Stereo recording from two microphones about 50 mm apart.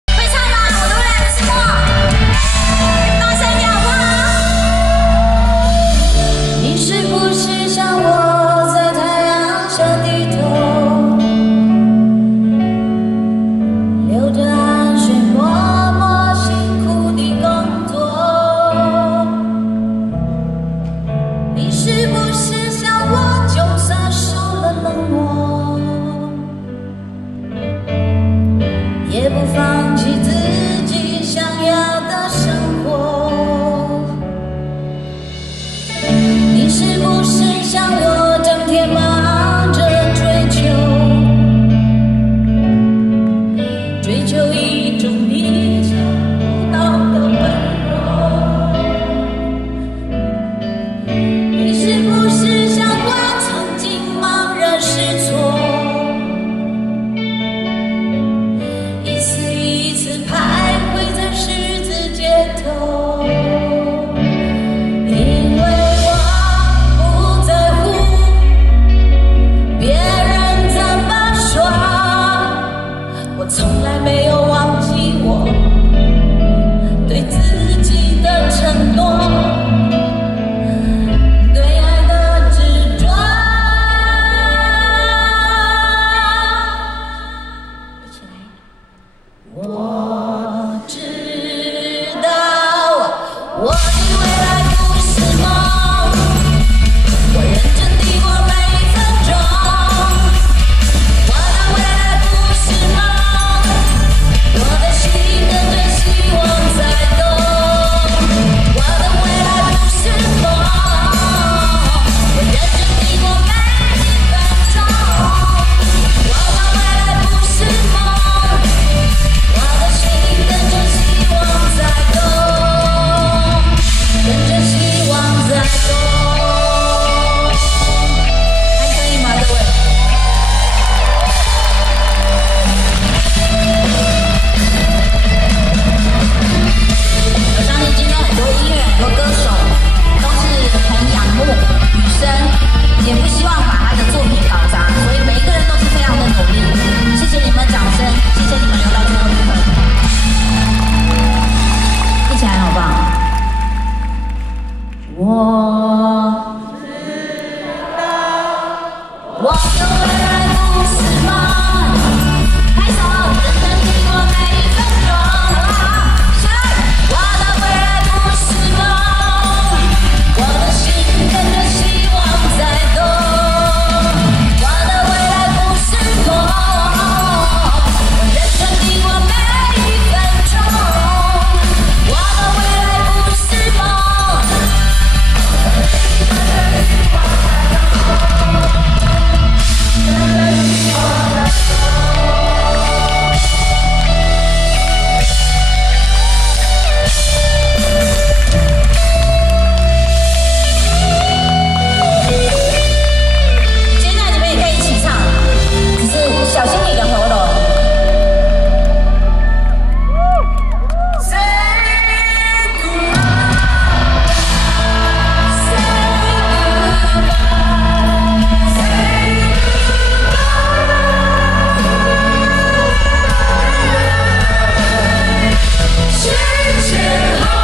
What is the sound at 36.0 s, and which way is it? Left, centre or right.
Music, centre.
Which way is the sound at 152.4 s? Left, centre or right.
Left.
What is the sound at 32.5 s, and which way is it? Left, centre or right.
Music, centre.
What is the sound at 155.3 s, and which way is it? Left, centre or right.
Mantra, left.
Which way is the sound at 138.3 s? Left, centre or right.
Left.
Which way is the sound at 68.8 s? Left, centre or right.
Centre.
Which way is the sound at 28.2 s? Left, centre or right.
Centre.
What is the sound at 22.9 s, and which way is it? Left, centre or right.
Music, centre.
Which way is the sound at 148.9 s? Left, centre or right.
Left.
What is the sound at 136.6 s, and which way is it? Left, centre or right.
Music, left.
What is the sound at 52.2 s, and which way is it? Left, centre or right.
Music, centre.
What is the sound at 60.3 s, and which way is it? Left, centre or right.
Music, centre.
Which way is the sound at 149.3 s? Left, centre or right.
Left.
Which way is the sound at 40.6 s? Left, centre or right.
Centre.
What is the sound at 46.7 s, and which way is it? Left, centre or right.
Music, centre.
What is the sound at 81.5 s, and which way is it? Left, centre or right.
Music, left.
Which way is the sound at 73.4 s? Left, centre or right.
Centre.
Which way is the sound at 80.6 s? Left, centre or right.
Centre.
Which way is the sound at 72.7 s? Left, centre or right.
Centre.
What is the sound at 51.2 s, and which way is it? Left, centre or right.
Music, centre.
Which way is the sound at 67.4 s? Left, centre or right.
Centre.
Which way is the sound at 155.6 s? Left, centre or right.
Left.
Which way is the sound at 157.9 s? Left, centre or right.
Right.